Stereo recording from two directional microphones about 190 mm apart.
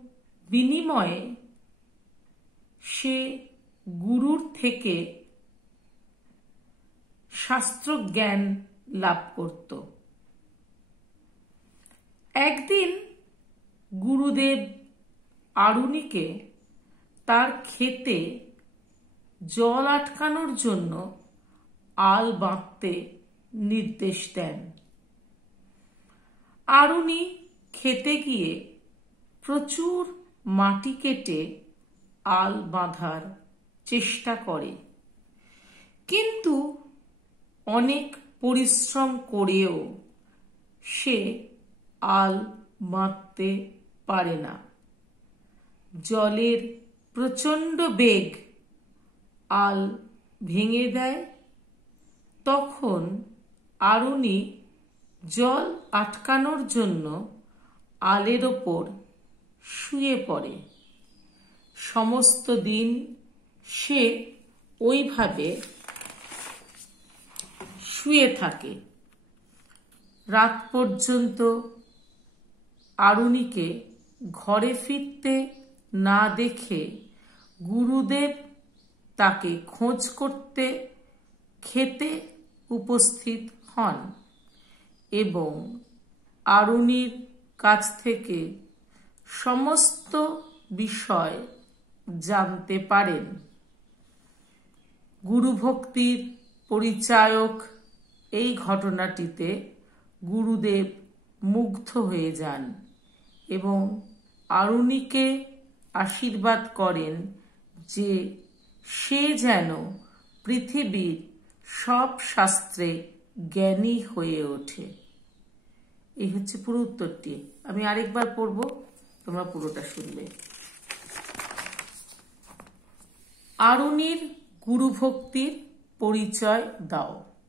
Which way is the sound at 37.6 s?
10° right (ahead or behind).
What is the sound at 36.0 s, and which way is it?
A woman's voice, 15° right (ahead or behind).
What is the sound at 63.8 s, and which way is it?
A woman's voice, 20° right (ahead or behind).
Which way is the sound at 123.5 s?
25° right (ahead or behind).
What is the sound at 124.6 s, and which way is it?
A woman's voice, 15° right (ahead or behind).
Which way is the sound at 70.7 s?
15° right (ahead or behind).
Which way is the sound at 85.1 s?
20° right (ahead or behind).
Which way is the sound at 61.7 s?
15° right (ahead or behind).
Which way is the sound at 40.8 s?
15° right (ahead or behind).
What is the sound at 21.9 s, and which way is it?
A woman's voice, 10° right (ahead or behind).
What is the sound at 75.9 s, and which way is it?
A woman's voice, 20° right (ahead or behind).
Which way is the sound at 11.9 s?
15° right (ahead or behind).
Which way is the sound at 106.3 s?
15° right (ahead or behind).